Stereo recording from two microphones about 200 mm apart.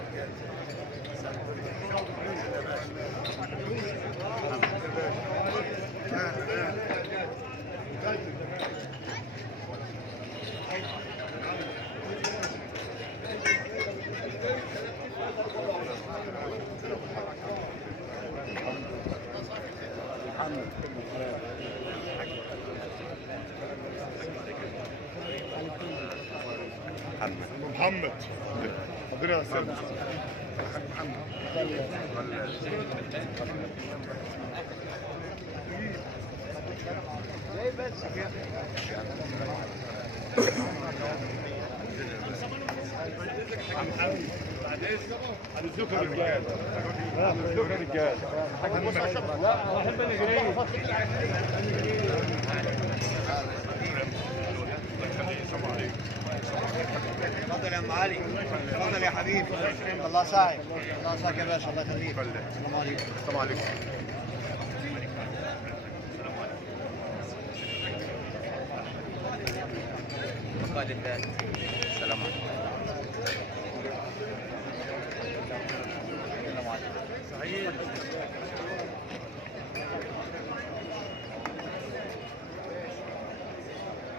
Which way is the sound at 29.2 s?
60° left (ahead or behind).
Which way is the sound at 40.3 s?
10° right (ahead or behind).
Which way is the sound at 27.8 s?
45° right (ahead or behind).